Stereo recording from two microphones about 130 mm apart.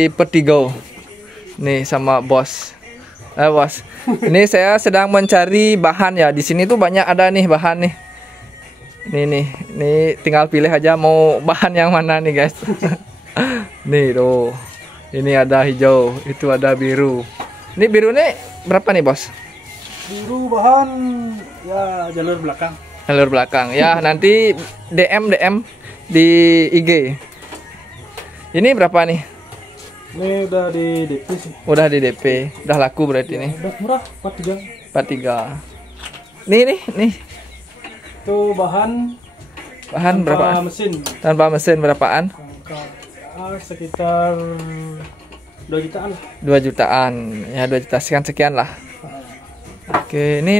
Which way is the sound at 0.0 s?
5° right (ahead or behind).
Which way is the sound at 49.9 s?
5° right (ahead or behind).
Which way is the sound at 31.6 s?
30° right (ahead or behind).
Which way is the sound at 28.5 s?
10° right (ahead or behind).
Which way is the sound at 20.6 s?
65° right (ahead or behind).